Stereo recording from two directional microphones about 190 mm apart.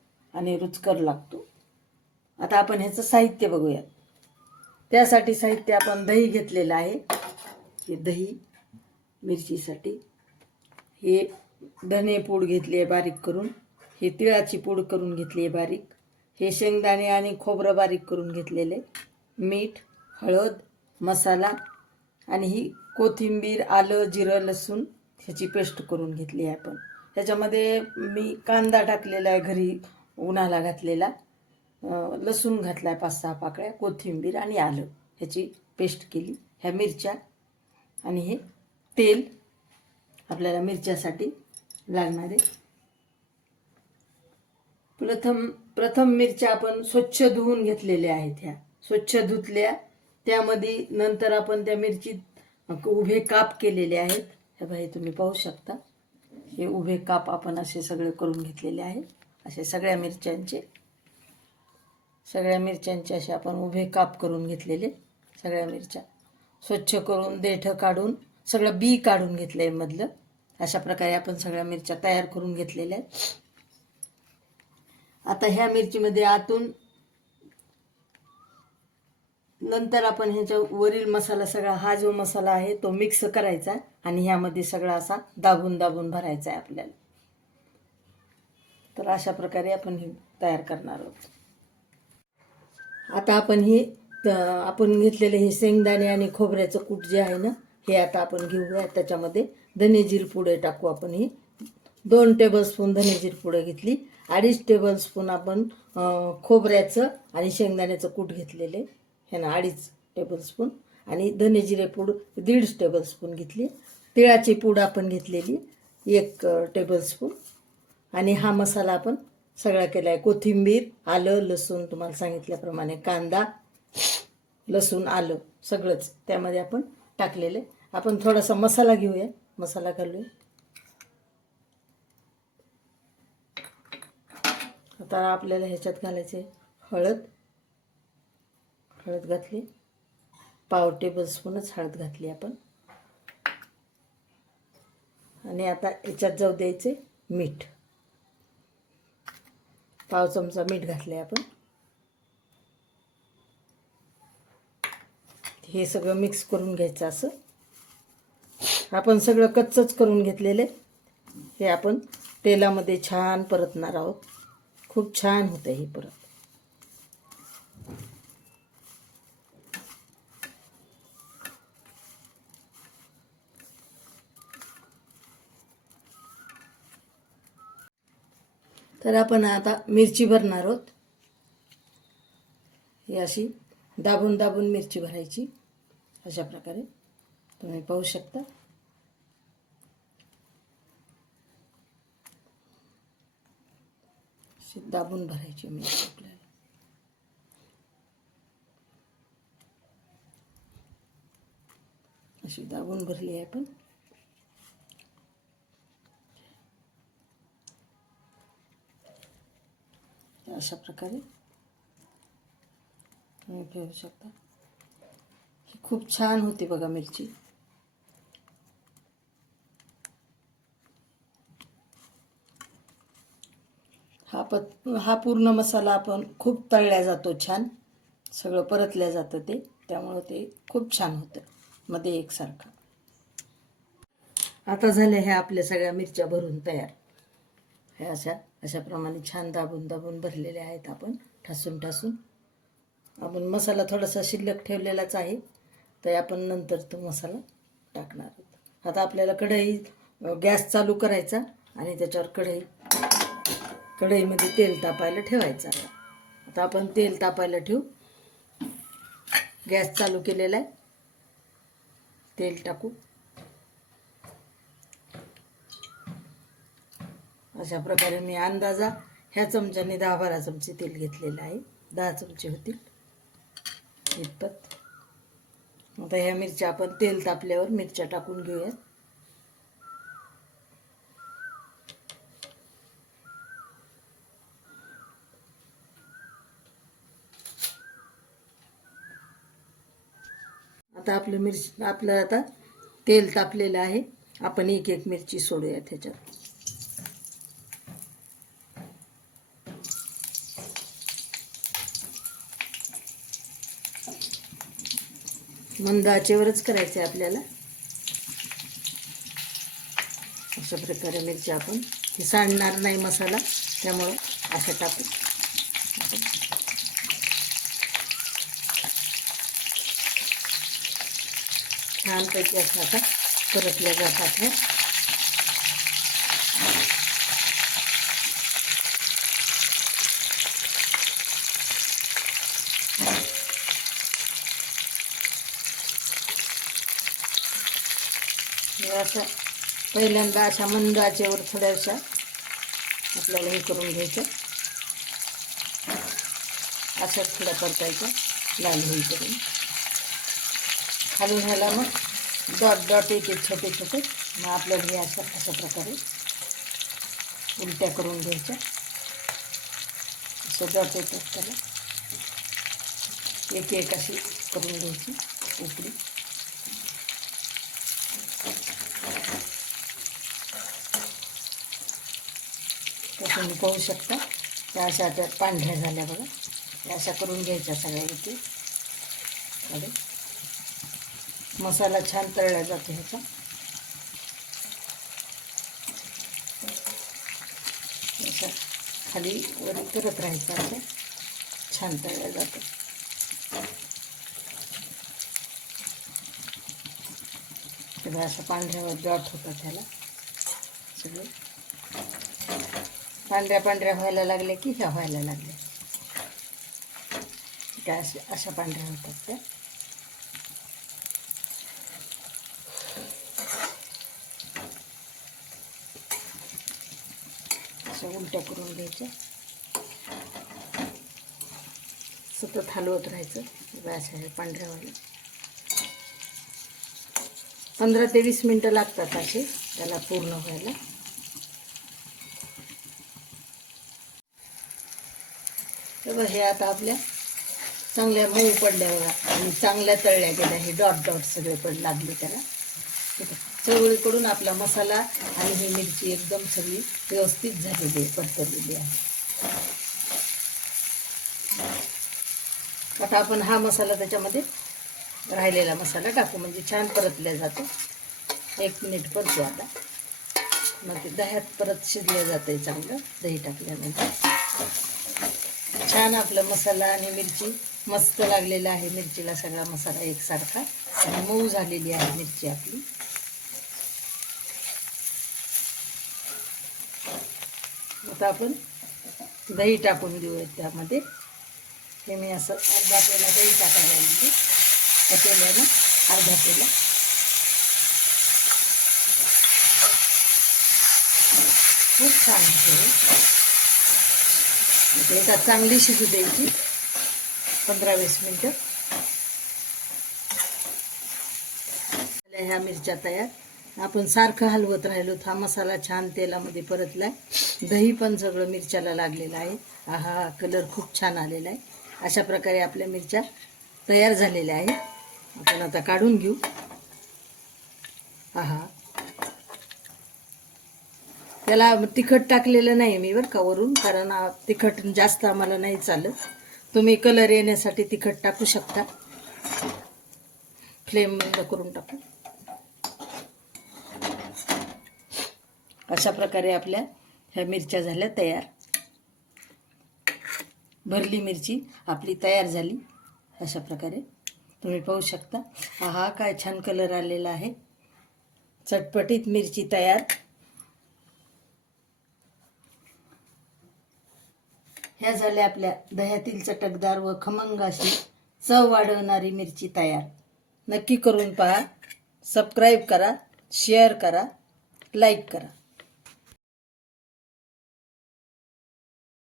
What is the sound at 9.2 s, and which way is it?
Speech, 25° right (ahead or behind).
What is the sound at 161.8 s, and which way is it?
Speech, 40° right (ahead or behind).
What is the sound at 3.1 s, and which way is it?
Speech, 30° right (ahead or behind).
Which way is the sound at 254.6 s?
50° right (ahead or behind).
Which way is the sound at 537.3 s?
40° right (ahead or behind).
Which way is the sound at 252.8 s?
Centre (ahead or behind).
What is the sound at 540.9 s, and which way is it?
Speech, 40° right (ahead or behind).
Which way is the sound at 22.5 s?
45° right (ahead or behind).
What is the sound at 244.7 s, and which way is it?
Speech, 45° right (ahead or behind).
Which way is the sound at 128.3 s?
40° right (ahead or behind).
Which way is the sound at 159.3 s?
40° right (ahead or behind).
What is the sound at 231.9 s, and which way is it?
Speech, 40° right (ahead or behind).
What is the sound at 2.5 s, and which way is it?
Speech, 45° right (ahead or behind).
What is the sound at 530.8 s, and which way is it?
Speech, 55° right (ahead or behind).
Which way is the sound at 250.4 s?
50° right (ahead or behind).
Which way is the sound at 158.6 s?
10° right (ahead or behind).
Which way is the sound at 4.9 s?
35° right (ahead or behind).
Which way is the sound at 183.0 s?
45° right (ahead or behind).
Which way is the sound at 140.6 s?
35° right (ahead or behind).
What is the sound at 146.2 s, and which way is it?
Speech, 40° right (ahead or behind).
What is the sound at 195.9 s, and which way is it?
Speech, 10° right (ahead or behind).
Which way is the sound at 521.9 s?
50° right (ahead or behind).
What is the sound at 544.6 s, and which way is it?
Speech, 45° right (ahead or behind).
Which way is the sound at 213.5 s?
35° right (ahead or behind).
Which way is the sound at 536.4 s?
10° right (ahead or behind).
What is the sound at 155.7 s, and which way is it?
Speech, 45° right (ahead or behind).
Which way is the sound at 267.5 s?
50° right (ahead or behind).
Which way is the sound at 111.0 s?
40° right (ahead or behind).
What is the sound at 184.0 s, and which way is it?
Speech, 45° right (ahead or behind).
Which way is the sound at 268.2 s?
55° right (ahead or behind).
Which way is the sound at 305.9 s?
60° right (ahead or behind).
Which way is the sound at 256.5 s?
50° right (ahead or behind).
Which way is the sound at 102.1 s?
40° right (ahead or behind).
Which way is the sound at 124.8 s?
40° right (ahead or behind).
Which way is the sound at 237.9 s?
45° right (ahead or behind).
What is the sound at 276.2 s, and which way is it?
A woman's voice, 55° right (ahead or behind).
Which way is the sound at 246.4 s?
50° right (ahead or behind).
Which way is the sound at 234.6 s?
55° right (ahead or behind).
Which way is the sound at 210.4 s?
40° right (ahead or behind).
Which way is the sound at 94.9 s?
35° right (ahead or behind).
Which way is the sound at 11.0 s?
50° right (ahead or behind).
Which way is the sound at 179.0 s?
45° right (ahead or behind).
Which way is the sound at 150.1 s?
40° right (ahead or behind).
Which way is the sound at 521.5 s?
55° right (ahead or behind).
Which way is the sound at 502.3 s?
65° right (ahead or behind).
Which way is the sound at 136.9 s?
35° right (ahead or behind).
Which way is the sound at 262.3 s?
55° right (ahead or behind).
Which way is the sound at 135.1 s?
40° right (ahead or behind).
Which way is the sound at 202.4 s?
45° right (ahead or behind).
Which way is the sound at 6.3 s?
45° right (ahead or behind).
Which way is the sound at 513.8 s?
55° right (ahead or behind).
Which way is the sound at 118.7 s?
40° right (ahead or behind).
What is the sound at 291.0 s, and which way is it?
Speech, 65° right (ahead or behind).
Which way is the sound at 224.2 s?
40° right (ahead or behind).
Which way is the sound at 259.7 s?
50° right (ahead or behind).